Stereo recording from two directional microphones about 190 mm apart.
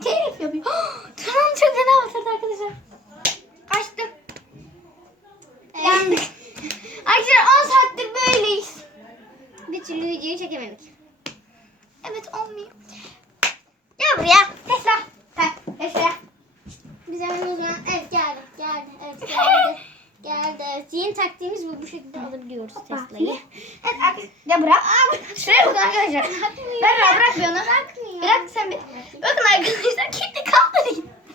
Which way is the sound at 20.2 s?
50° right (ahead or behind).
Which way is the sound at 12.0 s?
Centre (ahead or behind).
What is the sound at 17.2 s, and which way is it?
Child singing, 45° right (ahead or behind).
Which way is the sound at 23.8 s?
15° right (ahead or behind).